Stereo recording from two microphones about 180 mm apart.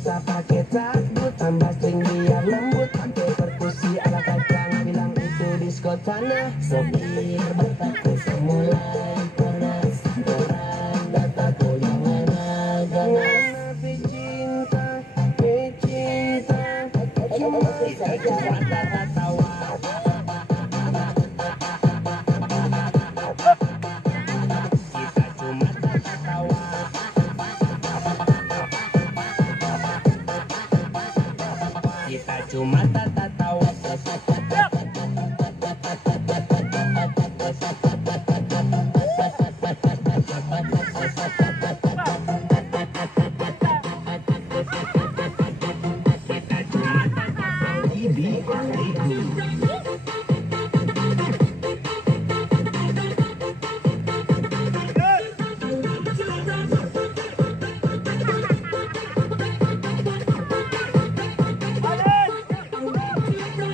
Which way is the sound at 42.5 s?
5° right (ahead or behind).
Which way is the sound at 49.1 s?
30° right (ahead or behind).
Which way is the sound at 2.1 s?
60° left (ahead or behind).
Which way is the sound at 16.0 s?
60° left (ahead or behind).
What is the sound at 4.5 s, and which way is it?
Music, 60° left (ahead or behind).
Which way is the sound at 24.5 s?
35° left (ahead or behind).